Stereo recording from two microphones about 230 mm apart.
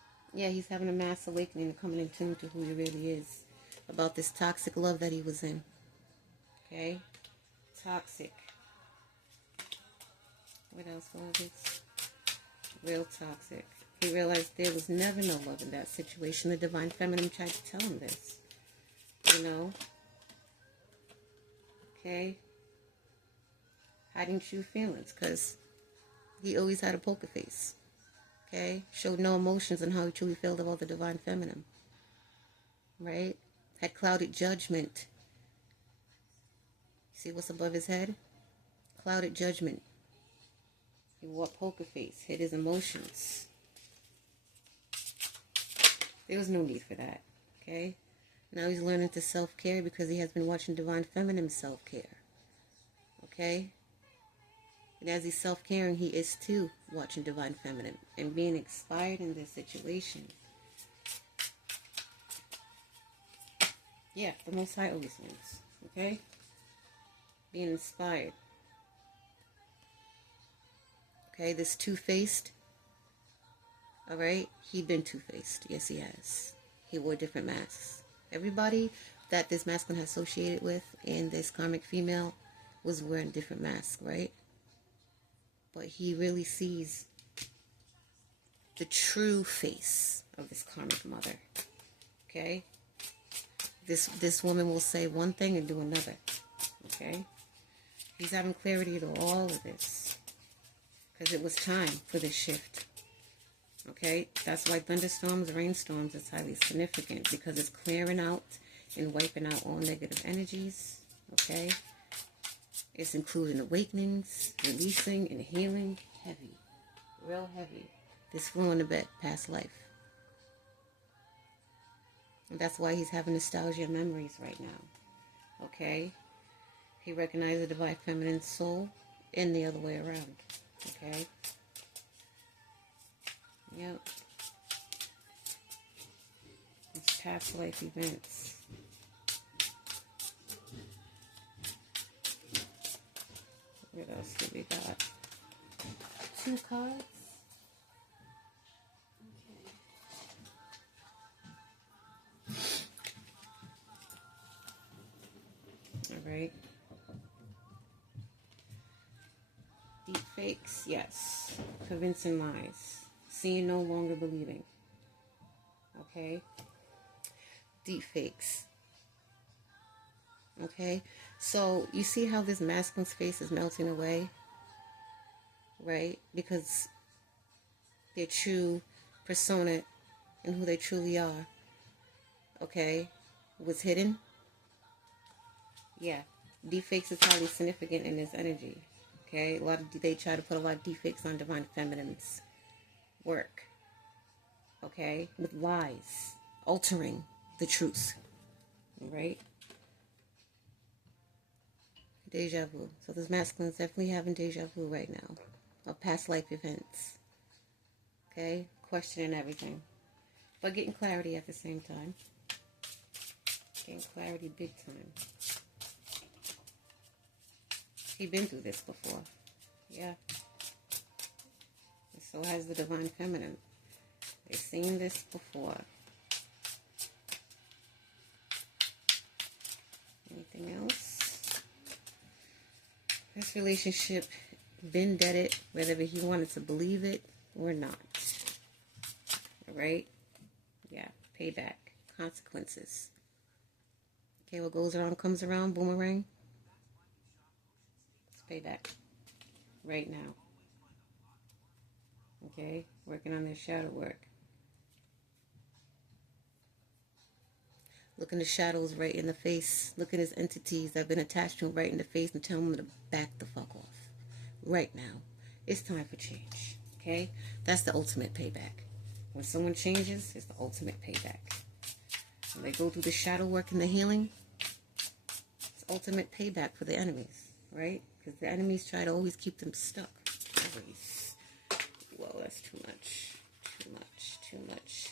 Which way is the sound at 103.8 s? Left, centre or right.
Right.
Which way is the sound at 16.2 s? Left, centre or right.
Right.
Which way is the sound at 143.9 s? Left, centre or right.
Right.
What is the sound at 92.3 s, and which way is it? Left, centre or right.
Speech, right.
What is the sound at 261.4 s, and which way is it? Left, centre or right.
Speech, right.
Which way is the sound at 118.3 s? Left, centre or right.
Right.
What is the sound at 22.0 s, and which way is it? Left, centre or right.
Speech, right.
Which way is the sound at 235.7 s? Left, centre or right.
Right.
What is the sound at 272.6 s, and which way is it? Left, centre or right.
Speech, right.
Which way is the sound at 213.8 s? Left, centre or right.
Right.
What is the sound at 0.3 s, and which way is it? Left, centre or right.
Speech, right.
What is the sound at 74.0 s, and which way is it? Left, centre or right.
Speech, right.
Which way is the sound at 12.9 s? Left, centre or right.
Right.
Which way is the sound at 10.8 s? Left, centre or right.
Right.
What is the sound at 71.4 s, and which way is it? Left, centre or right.
Speech, right.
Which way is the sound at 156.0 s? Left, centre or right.
Right.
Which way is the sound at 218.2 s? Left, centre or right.
Right.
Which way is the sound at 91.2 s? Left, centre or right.
Right.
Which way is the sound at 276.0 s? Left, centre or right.
Right.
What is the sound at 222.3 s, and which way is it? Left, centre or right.
Speech, right.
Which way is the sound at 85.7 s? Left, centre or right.
Right.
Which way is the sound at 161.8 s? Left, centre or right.
Right.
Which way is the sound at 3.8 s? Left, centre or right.
Right.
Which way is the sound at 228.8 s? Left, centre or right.
Right.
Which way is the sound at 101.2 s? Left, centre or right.
Right.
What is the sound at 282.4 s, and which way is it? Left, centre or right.
Speech, right.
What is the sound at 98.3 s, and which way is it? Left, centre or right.
Speech, right.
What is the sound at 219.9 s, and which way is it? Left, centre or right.
Speech, right.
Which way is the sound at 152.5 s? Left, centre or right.
Right.